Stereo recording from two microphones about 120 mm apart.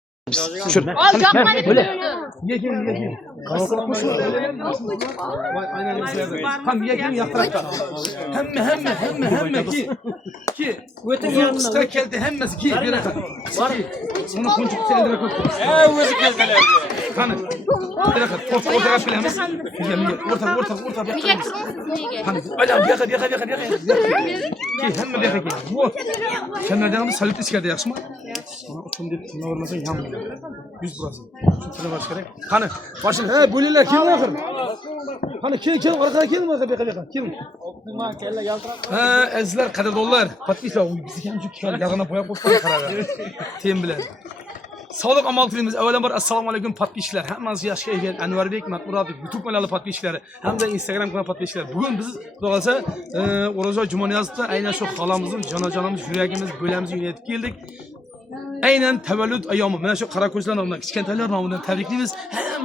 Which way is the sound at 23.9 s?
Centre (ahead or behind).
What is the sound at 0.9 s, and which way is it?
Speech, 5° right (ahead or behind).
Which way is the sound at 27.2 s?
5° right (ahead or behind).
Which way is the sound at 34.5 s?
45° left (ahead or behind).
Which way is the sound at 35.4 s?
40° right (ahead or behind).